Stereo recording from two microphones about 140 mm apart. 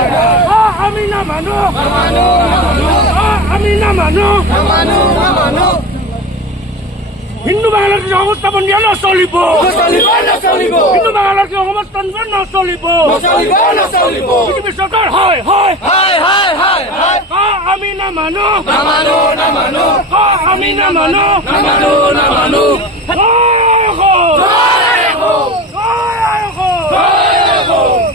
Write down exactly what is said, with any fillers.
আমি না মানো আমি না মানো হিন্দু বাংলাদেশের অবস্থাপন নিয়ে নচলিব হিন্দু বাংলাদেশের অবস্থান নচলিব বিজেপি সরকার হয় হয় আমি না মানো আমি না মানো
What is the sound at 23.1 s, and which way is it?
Speech, 60° right (ahead or behind).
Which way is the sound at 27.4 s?
35° right (ahead or behind).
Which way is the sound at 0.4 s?
5° right (ahead or behind).